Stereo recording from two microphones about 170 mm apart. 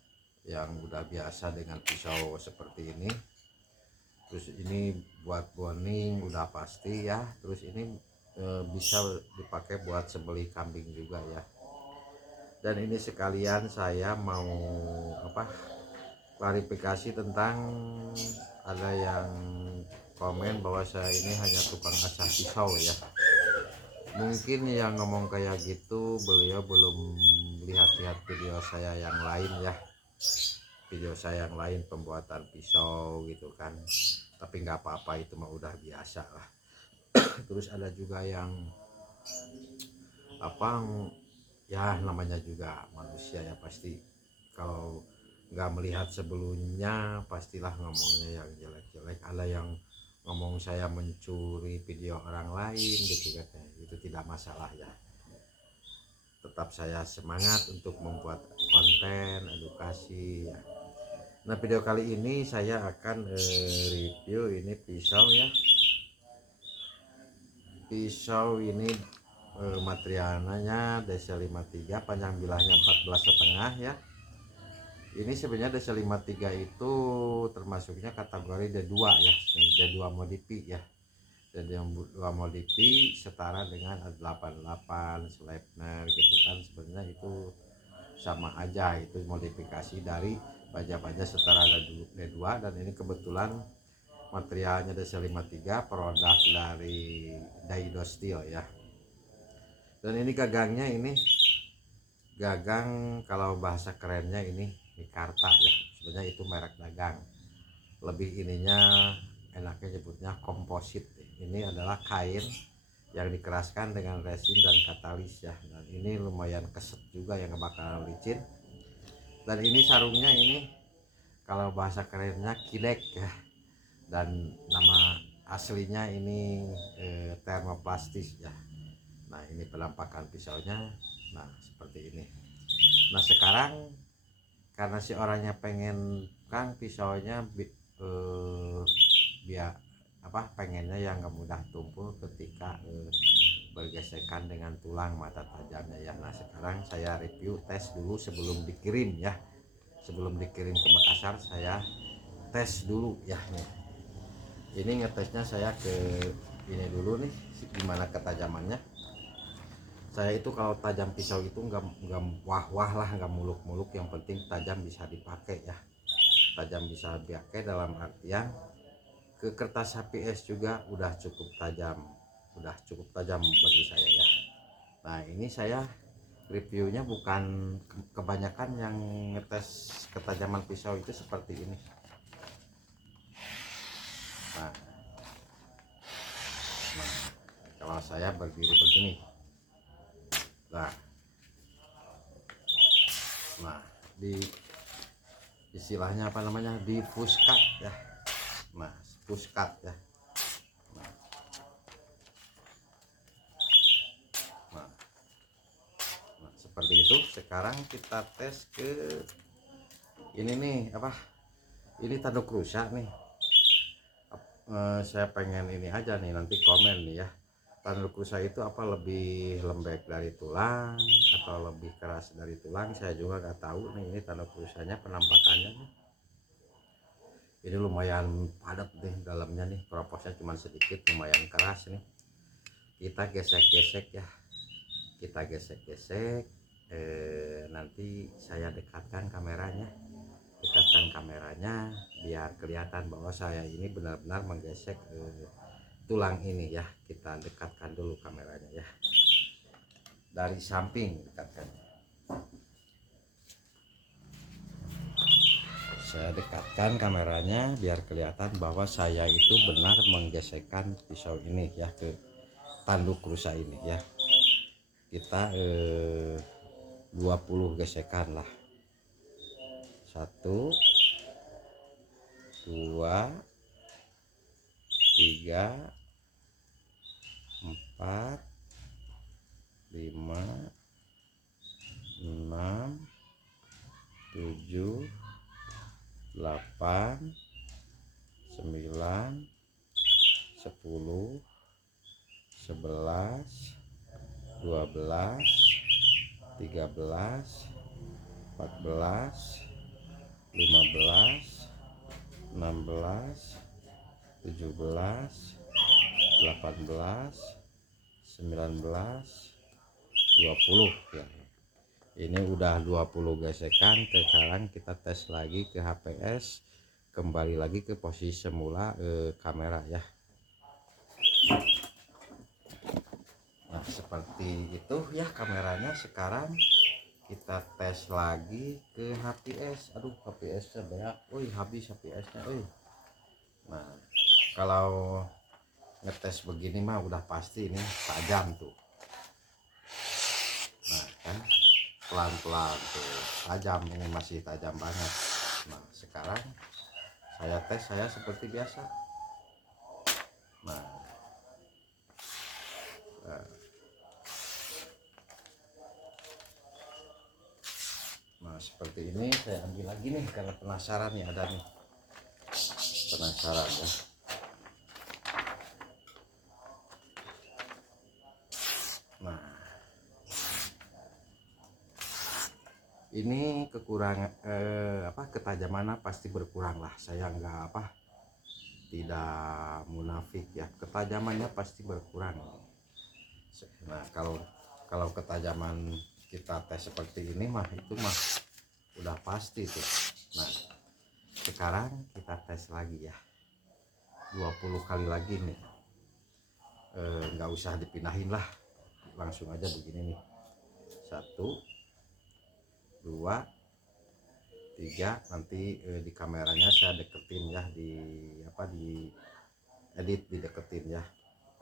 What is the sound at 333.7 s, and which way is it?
Speech, 25° right (ahead or behind).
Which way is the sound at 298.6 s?
35° right (ahead or behind).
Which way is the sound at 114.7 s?
15° right (ahead or behind).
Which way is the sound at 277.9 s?
40° right (ahead or behind).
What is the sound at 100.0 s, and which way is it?
Speech, 15° right (ahead or behind).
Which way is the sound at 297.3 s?
40° right (ahead or behind).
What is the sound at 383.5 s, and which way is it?
Speech, 25° right (ahead or behind).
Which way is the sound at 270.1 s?
35° right (ahead or behind).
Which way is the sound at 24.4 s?
20° right (ahead or behind).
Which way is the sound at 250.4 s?
25° right (ahead or behind).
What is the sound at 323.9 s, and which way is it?
Speech, 25° right (ahead or behind).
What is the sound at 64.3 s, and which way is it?
Speech, 15° right (ahead or behind).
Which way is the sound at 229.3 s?
15° right (ahead or behind).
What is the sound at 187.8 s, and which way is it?
Speech, 20° right (ahead or behind).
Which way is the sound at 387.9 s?
Centre (ahead or behind).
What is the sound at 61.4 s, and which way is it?
Speech, 15° right (ahead or behind).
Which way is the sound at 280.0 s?
40° right (ahead or behind).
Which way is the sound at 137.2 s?
15° right (ahead or behind).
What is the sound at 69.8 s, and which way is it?
Speech, 15° right (ahead or behind).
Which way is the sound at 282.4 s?
40° right (ahead or behind).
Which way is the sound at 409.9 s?
20° right (ahead or behind).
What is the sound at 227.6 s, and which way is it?
Speech, 15° right (ahead or behind).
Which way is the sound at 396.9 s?
25° right (ahead or behind).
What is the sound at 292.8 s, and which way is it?
Speech, 35° right (ahead or behind).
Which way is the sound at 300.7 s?
35° right (ahead or behind).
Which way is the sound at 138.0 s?
10° right (ahead or behind).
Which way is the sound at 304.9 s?
40° right (ahead or behind).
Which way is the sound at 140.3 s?
15° right (ahead or behind).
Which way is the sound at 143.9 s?
15° right (ahead or behind).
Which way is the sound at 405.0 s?
20° right (ahead or behind).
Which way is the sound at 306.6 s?
40° right (ahead or behind).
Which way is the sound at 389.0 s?
25° right (ahead or behind).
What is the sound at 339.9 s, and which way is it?
Snake, centre (ahead or behind).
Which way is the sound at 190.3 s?
Centre (ahead or behind).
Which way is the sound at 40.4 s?
15° right (ahead or behind).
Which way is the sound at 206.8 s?
20° right (ahead or behind).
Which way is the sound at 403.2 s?
20° right (ahead or behind).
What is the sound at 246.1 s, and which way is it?
Speech, 15° right (ahead or behind).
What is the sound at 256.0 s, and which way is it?
Speech, 35° right (ahead or behind).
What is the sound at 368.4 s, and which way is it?
Snake, 5° left (ahead or behind).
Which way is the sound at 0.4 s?
20° right (ahead or behind).